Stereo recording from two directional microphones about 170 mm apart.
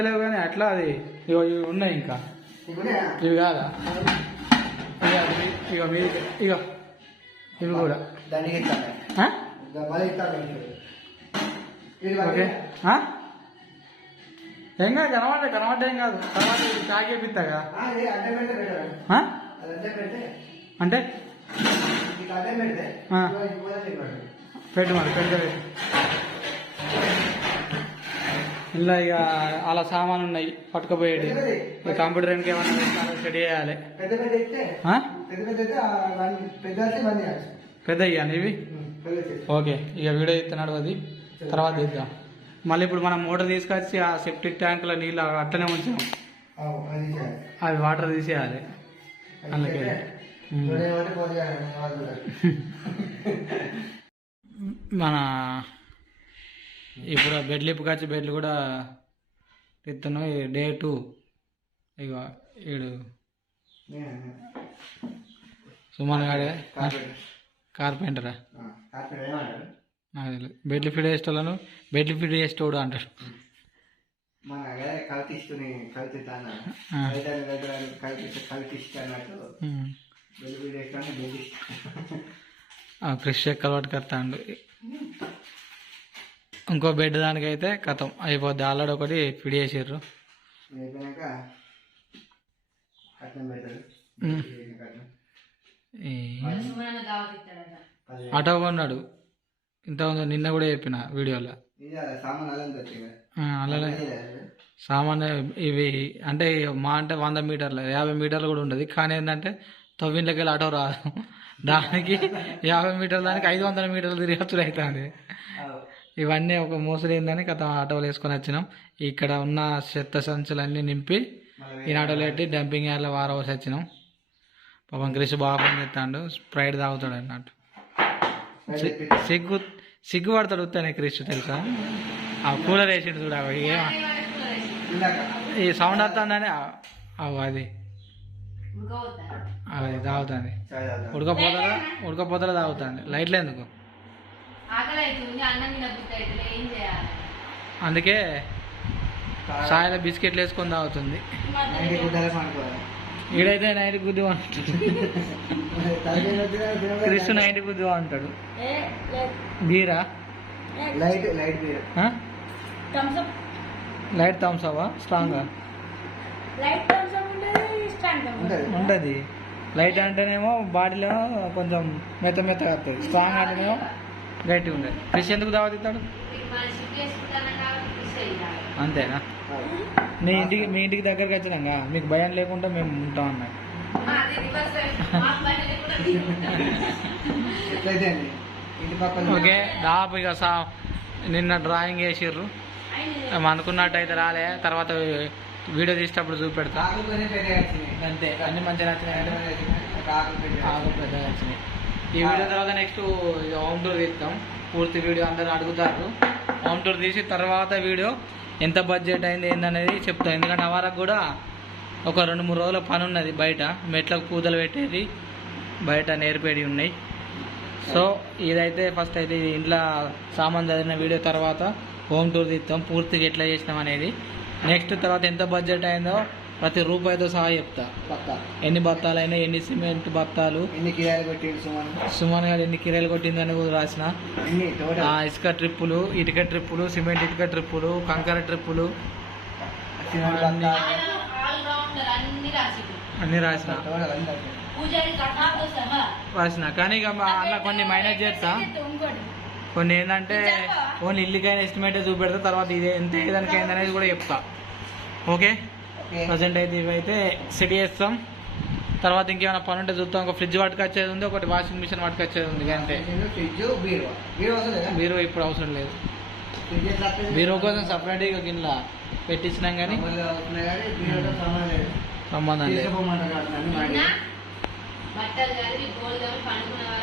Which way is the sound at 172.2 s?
50° left (ahead or behind).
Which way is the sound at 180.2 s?
45° left (ahead or behind).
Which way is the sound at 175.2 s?
10° right (ahead or behind).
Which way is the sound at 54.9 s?
Centre (ahead or behind).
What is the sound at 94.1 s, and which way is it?
A man's voice, 5° right (ahead or behind).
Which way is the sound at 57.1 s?
5° right (ahead or behind).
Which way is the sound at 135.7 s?
5° right (ahead or behind).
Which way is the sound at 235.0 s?
5° right (ahead or behind).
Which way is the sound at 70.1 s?
Centre (ahead or behind).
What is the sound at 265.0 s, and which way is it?
A man's voice, 15° right (ahead or behind).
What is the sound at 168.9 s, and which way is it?
A man's voice, 40° left (ahead or behind).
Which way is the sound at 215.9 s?
15° left (ahead or behind).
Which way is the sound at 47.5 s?
Centre (ahead or behind).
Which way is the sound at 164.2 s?
30° left (ahead or behind).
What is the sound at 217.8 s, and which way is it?
Speech, 10° right (ahead or behind).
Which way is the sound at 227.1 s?
30° right (ahead or behind).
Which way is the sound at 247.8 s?
15° right (ahead or behind).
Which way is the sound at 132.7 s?
Centre (ahead or behind).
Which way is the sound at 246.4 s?
Centre (ahead or behind).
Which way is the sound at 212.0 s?
Centre (ahead or behind).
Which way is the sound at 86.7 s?
5° left (ahead or behind).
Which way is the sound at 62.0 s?
20° right (ahead or behind).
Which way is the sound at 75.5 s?
15° left (ahead or behind).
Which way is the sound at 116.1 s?
5° right (ahead or behind).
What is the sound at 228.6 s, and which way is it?
Speech, 30° right (ahead or behind).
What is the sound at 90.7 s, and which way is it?
Speech, 10° left (ahead or behind).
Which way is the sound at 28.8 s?
20° left (ahead or behind).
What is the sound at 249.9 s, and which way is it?
Speech, 5° right (ahead or behind).